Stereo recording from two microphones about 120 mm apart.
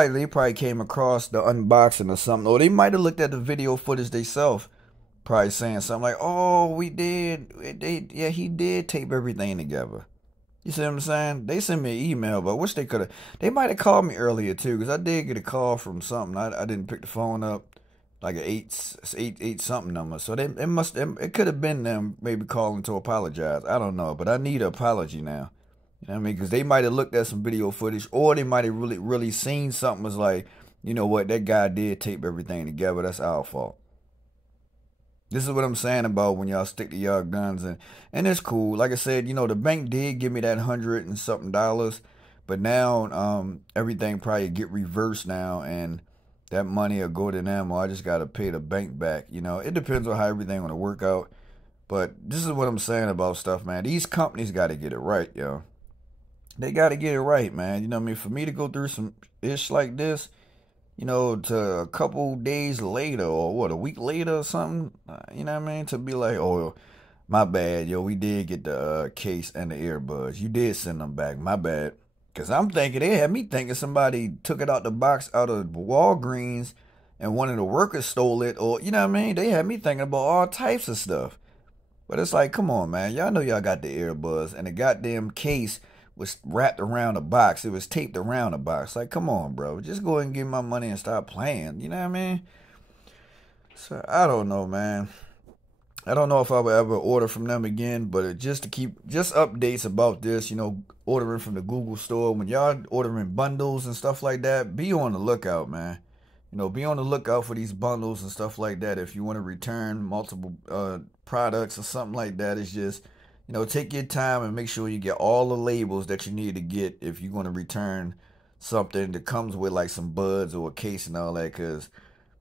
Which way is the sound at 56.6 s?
20° right (ahead or behind).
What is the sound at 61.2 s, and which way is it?
Speech, 10° right (ahead or behind).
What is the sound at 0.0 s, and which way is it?
Speech, 5° left (ahead or behind).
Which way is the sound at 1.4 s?
30° right (ahead or behind).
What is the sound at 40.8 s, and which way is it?
Speech, 10° left (ahead or behind).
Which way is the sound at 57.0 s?
Centre (ahead or behind).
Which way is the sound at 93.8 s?
Centre (ahead or behind).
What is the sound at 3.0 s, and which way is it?
Speech, centre (ahead or behind).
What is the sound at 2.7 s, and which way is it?
Speech, 15° right (ahead or behind).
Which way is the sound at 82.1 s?
Centre (ahead or behind).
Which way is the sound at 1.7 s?
50° right (ahead or behind).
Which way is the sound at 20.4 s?
10° left (ahead or behind).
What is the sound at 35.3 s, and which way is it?
Speech, centre (ahead or behind).